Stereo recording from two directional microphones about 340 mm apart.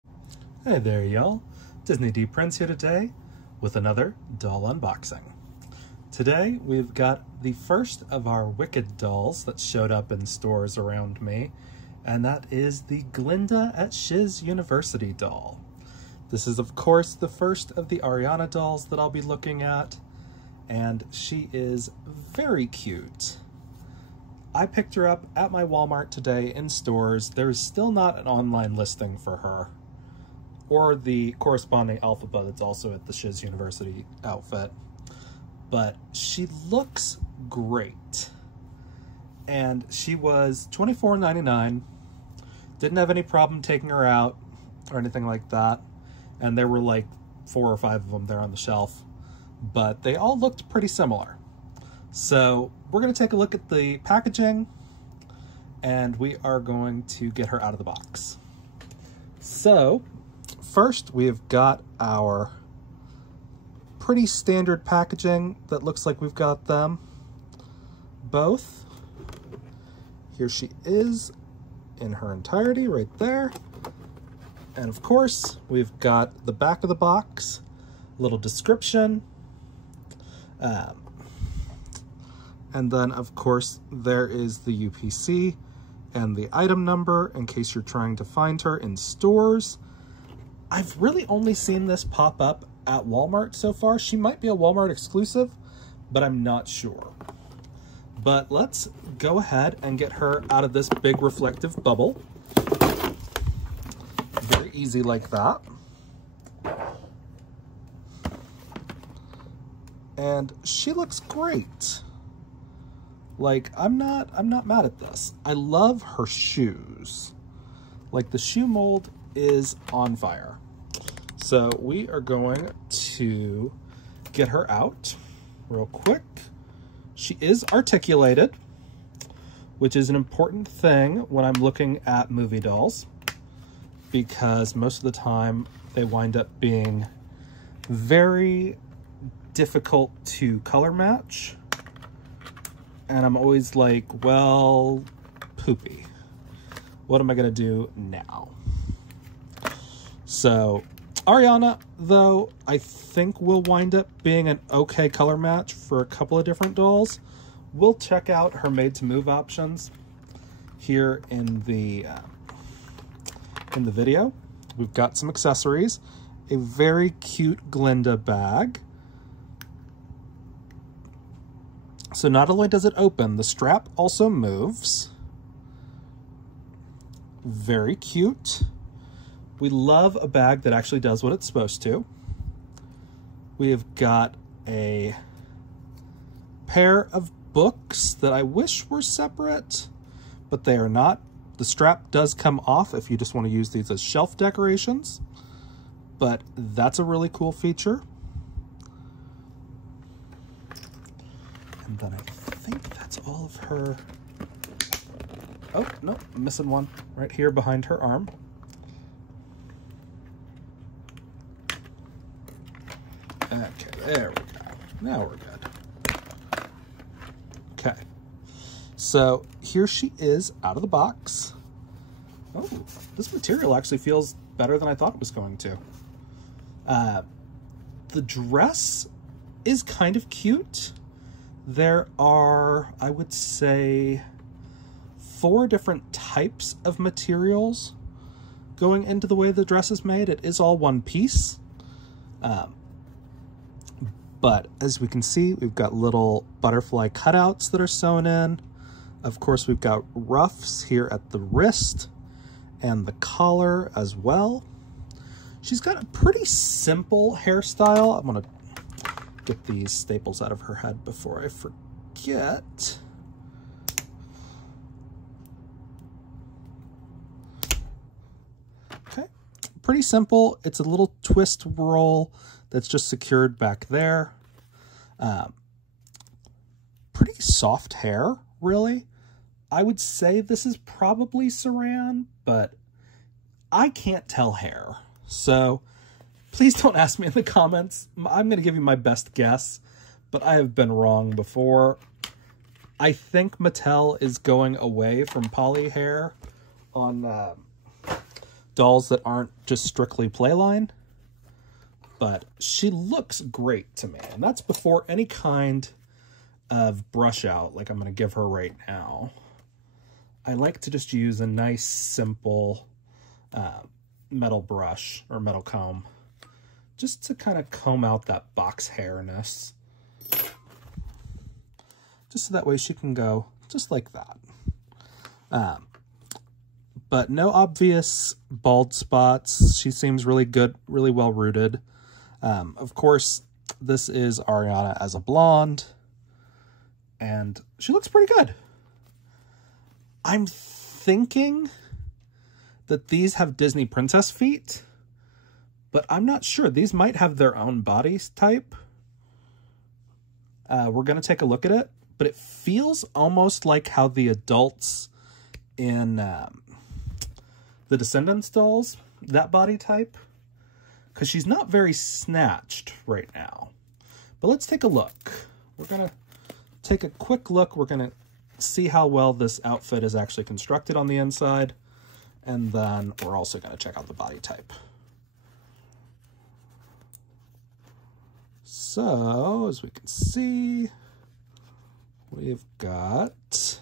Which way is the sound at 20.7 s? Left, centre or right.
Centre.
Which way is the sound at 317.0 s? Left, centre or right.
Right.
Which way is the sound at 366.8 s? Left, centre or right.
Centre.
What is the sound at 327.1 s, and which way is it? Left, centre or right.
Speech, centre.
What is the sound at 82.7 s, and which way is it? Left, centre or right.
Speech, centre.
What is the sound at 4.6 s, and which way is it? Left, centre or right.
Speech, centre.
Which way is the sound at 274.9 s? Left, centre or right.
Centre.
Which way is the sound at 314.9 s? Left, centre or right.
Right.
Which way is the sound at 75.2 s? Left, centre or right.
Centre.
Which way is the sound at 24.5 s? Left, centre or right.
Centre.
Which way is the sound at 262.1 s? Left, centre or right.
Centre.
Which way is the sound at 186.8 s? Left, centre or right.
Centre.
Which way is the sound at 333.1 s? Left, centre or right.
Centre.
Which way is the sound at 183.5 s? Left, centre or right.
Centre.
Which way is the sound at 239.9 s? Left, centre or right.
Centre.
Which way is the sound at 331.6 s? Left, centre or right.
Centre.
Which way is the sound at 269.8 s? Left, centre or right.
Centre.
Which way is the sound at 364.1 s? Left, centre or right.
Right.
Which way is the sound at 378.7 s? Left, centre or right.
Centre.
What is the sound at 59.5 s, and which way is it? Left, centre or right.
Speech, centre.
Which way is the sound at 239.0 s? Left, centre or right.
Centre.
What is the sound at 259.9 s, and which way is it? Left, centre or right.
Speech, centre.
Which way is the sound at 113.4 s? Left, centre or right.
Centre.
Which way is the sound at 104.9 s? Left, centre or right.
Centre.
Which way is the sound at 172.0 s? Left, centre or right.
Centre.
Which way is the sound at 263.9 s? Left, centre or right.
Right.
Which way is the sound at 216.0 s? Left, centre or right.
Centre.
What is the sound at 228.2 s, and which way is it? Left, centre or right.
Speech, right.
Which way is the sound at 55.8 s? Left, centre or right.
Centre.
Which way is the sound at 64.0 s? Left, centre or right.
Centre.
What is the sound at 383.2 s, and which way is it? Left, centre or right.
Speech, centre.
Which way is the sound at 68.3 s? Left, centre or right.
Centre.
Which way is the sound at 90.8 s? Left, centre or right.
Centre.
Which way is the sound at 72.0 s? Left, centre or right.
Centre.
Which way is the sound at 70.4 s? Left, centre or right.
Centre.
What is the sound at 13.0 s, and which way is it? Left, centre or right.
Speech, centre.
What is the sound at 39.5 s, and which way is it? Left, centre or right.
Speech, right.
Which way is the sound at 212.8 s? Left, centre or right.
Centre.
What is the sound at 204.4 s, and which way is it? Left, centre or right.
Finger snapping, centre.